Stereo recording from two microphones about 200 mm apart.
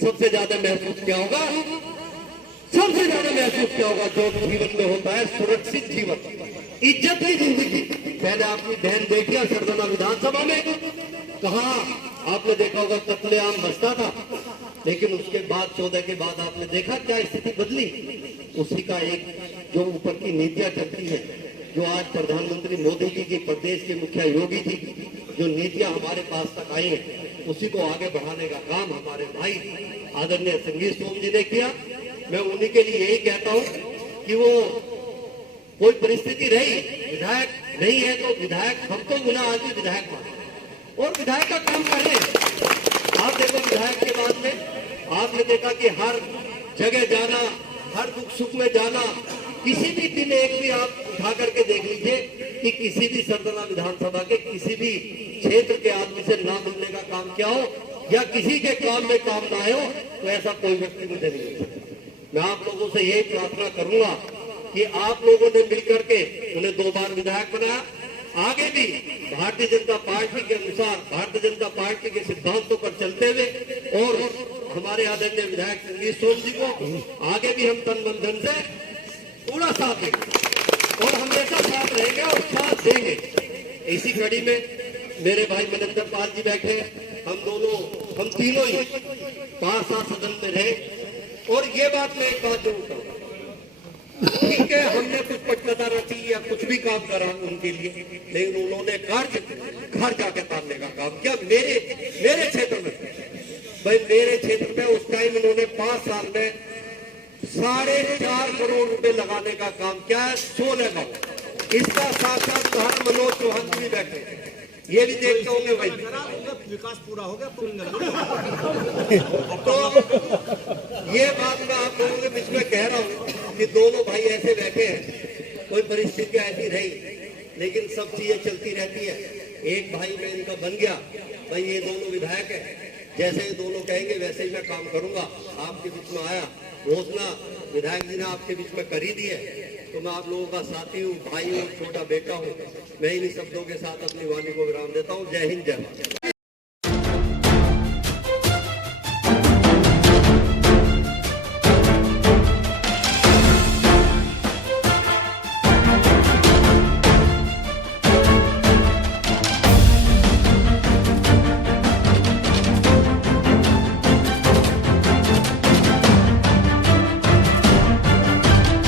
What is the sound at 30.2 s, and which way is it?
A man's voice, 45° right (ahead or behind).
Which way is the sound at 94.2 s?
40° right (ahead or behind).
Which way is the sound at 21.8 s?
20° right (ahead or behind).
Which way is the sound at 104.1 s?
45° right (ahead or behind).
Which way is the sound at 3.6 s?
25° right (ahead or behind).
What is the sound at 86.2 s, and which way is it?
A man's voice, 25° right (ahead or behind).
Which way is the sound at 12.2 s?
25° right (ahead or behind).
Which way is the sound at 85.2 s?
50° right (ahead or behind).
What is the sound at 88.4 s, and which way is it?
A man's voice, 20° right (ahead or behind).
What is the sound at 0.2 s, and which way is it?
A man's voice, 25° right (ahead or behind).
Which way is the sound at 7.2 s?
20° right (ahead or behind).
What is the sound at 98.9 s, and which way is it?
Speech, 55° right (ahead or behind).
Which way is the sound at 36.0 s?
45° right (ahead or behind).